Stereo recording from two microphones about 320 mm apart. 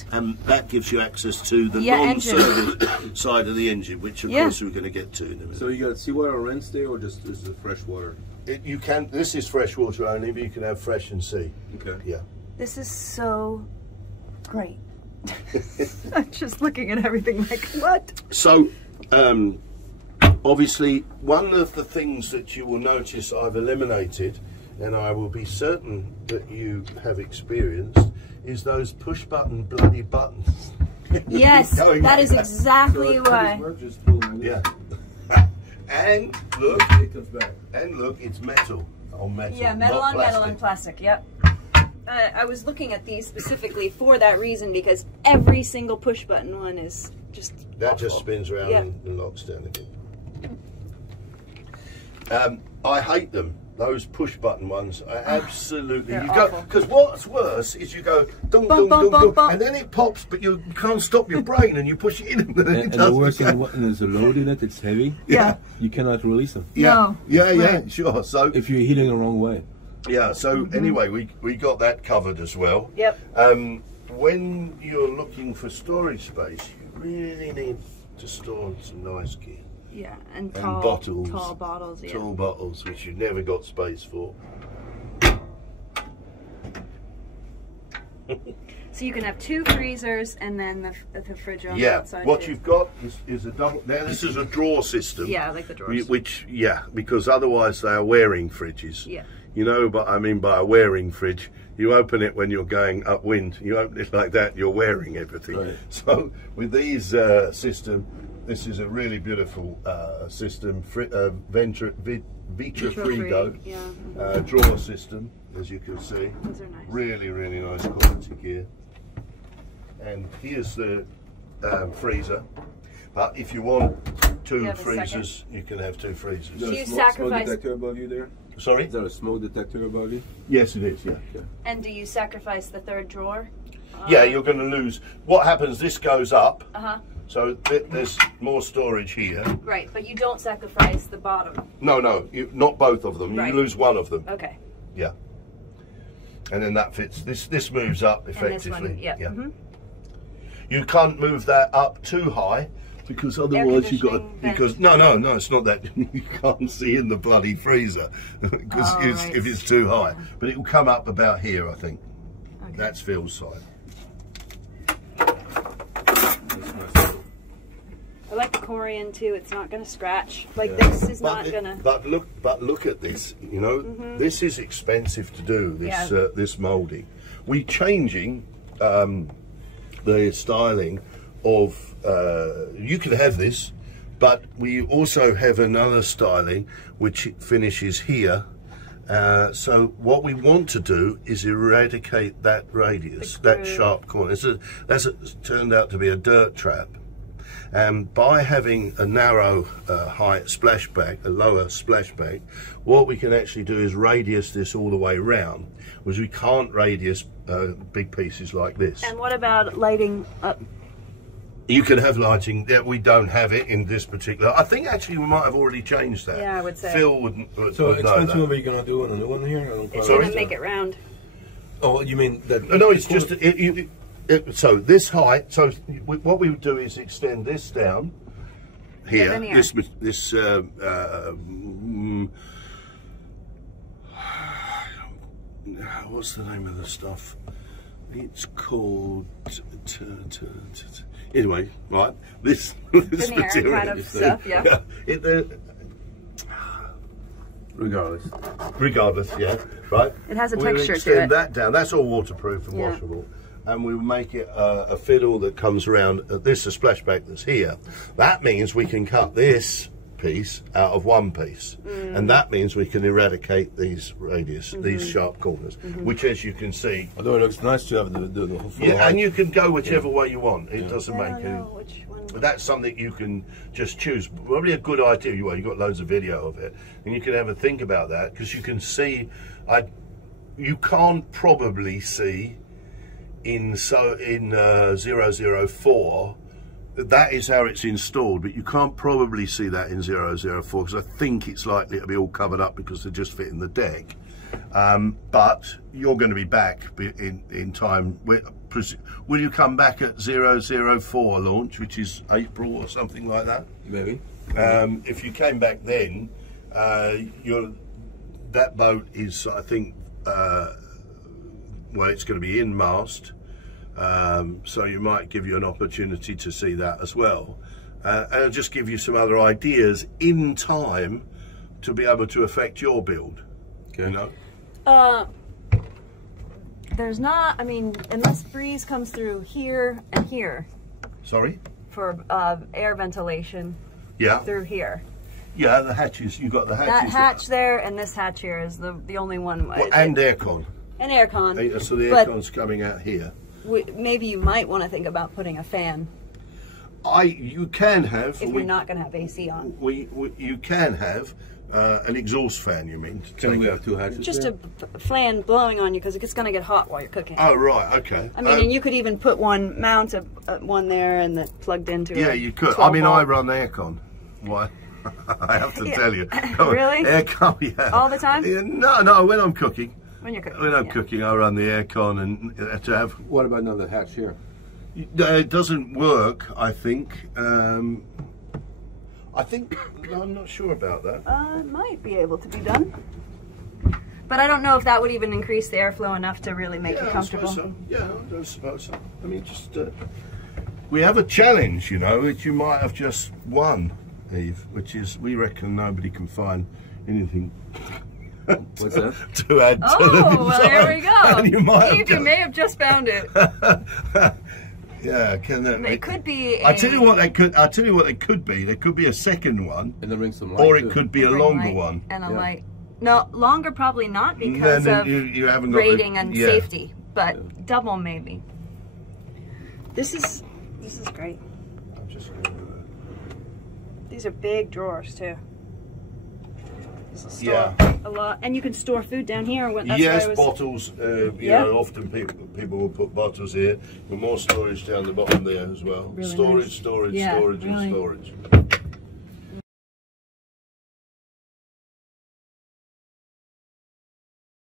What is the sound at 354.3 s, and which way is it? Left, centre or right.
Speech, centre.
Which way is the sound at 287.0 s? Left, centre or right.
Right.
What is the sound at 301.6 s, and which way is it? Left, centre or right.
Speech, left.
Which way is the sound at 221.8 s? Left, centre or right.
Left.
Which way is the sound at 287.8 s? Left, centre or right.
Centre.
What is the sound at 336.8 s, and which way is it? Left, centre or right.
A woman's voice, centre.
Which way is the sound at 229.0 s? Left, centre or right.
Left.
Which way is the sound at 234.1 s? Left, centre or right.
Left.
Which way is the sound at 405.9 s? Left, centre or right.
Centre.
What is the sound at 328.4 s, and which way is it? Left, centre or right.
A woman's voice, centre.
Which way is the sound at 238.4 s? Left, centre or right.
Left.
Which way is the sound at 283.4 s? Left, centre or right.
Right.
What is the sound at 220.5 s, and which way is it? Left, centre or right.
Speech, centre.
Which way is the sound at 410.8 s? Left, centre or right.
Left.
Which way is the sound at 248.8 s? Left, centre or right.
Left.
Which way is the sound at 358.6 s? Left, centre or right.
Centre.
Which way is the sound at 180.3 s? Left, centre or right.
Right.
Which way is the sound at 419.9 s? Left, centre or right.
Centre.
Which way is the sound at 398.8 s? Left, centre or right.
Left.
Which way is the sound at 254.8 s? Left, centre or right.
Left.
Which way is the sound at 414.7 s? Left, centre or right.
Centre.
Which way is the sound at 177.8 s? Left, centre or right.
Right.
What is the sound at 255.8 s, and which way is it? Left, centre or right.
Speech, right.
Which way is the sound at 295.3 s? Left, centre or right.
Centre.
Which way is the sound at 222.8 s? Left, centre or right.
Right.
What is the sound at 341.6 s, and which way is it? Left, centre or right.
A man's voice, left.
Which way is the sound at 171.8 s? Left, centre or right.
Right.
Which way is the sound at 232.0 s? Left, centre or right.
Left.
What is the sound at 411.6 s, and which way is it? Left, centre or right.
A man's voice, centre.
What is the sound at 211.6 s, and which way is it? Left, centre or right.
A man's voice, right.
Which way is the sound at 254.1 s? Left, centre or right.
Centre.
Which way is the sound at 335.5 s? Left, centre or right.
Right.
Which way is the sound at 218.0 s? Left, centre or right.
Left.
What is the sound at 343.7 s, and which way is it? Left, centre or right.
A woman's voice, centre.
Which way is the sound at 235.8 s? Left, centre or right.
Left.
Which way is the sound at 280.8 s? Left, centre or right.
Right.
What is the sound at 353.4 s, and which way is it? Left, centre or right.
Speech, right.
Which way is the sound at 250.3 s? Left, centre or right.
Centre.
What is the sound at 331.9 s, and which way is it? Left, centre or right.
A woman's voice, centre.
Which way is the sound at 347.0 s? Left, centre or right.
Left.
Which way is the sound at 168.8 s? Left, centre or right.
Centre.